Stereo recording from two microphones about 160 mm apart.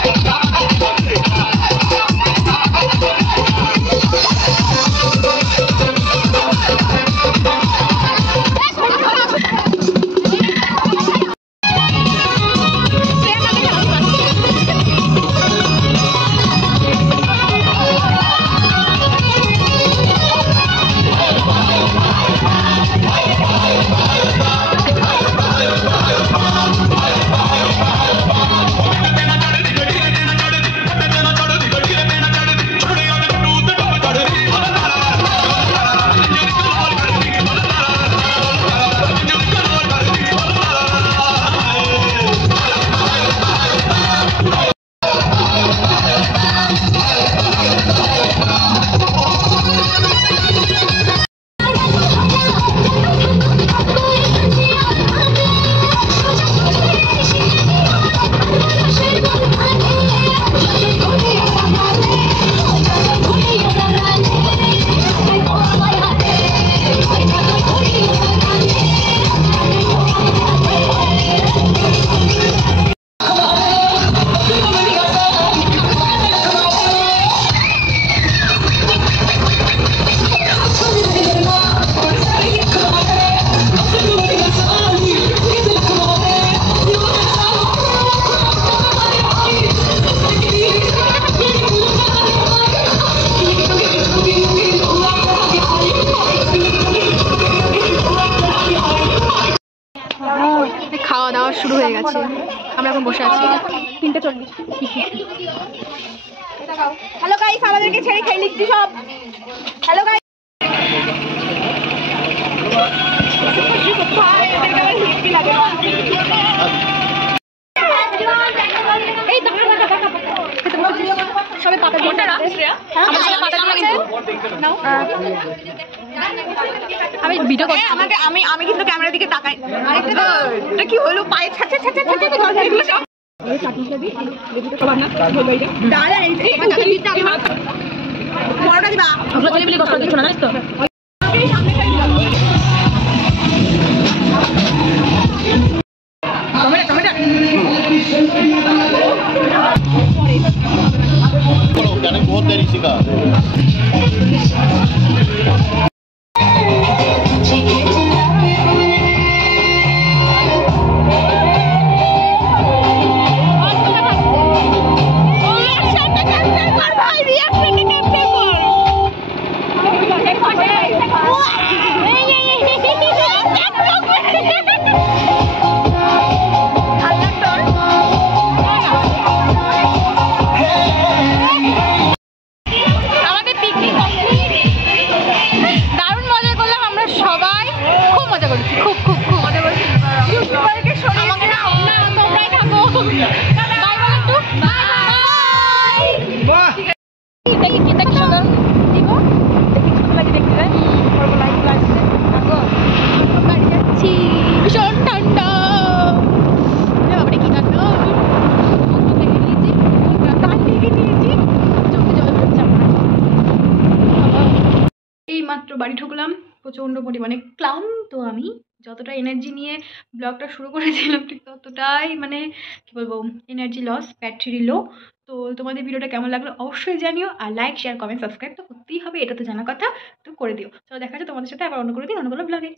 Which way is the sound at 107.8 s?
50° right (ahead or behind).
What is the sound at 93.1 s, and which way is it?
Music, 20° right (ahead or behind).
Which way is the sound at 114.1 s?
40° right (ahead or behind).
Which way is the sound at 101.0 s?
Centre (ahead or behind).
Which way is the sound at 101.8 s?
15° right (ahead or behind).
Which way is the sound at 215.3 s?
Centre (ahead or behind).